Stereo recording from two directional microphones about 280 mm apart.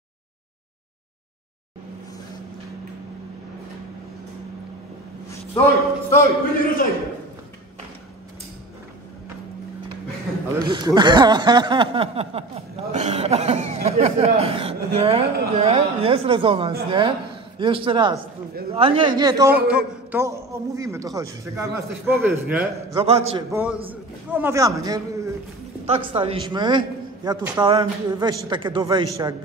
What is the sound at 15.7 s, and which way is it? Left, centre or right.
Speech, right.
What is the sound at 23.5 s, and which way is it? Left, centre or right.
Speech, centre.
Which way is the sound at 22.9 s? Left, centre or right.
Right.